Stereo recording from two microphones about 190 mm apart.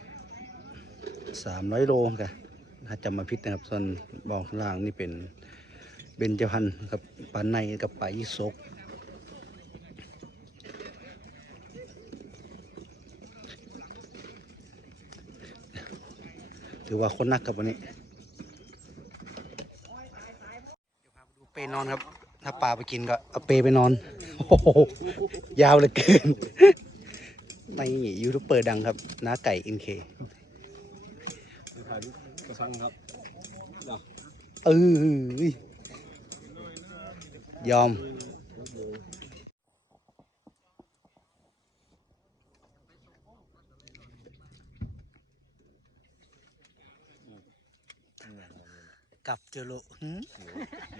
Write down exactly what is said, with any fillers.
สามร้อยโลกันถ้าจำมาพิษนะครับส่วนบองข้างล่างนี่เป็นเบญจพรรณกับปลาในกับปลายี่สกถือว่าคนนักกับวันนี้เดี๋ยวพาไปดูเปนอนครับถ้าปลาไปกินก็เอาเปไปนอนโอ้โหยาวเหลือเกินในยูทูบเบอร์ดังครับน้าไก่อินเคเออยอมกับเจโล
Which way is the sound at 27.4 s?
15° right (ahead or behind).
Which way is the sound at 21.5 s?
Centre (ahead or behind).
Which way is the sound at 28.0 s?
Centre (ahead or behind).